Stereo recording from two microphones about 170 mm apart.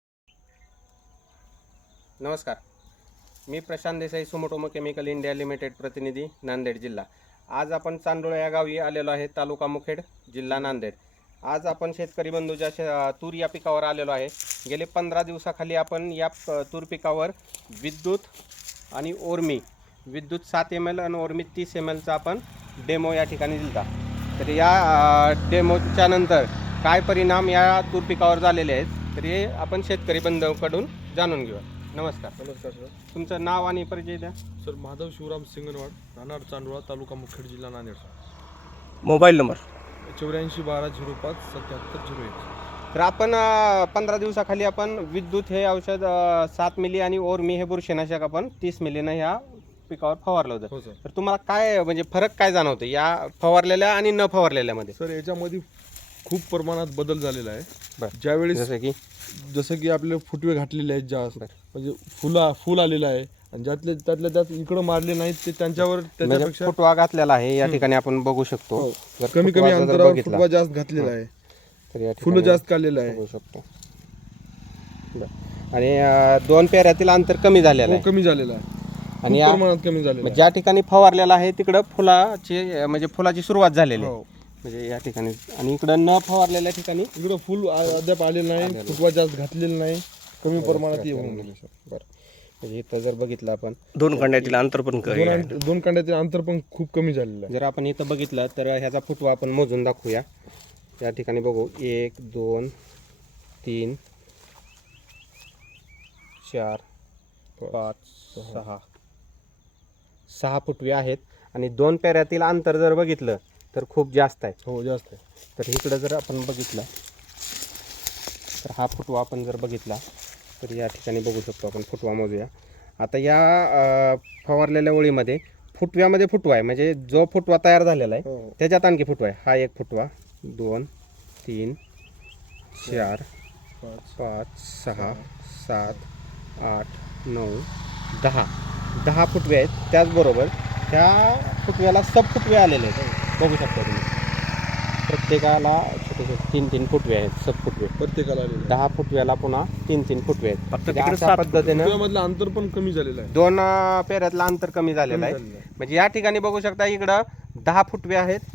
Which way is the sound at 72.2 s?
75° right (ahead or behind).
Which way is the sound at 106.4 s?
40° right (ahead or behind).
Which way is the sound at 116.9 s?
60° left (ahead or behind).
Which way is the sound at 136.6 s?
55° right (ahead or behind).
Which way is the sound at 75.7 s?
60° right (ahead or behind).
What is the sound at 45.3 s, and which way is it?
Speech, centre (ahead or behind).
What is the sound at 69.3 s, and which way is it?
Speech, 60° right (ahead or behind).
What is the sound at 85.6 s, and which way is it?
Speech, 15° right (ahead or behind).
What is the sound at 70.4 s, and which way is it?
Speech, 80° right.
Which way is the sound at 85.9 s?
35° right (ahead or behind).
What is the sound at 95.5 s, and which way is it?
Speech, 65° right (ahead or behind).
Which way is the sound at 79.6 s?
55° right (ahead or behind).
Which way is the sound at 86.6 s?
45° right (ahead or behind).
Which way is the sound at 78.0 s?
70° right (ahead or behind).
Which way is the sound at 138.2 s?
55° right (ahead or behind).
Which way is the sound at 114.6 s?
30° right (ahead or behind).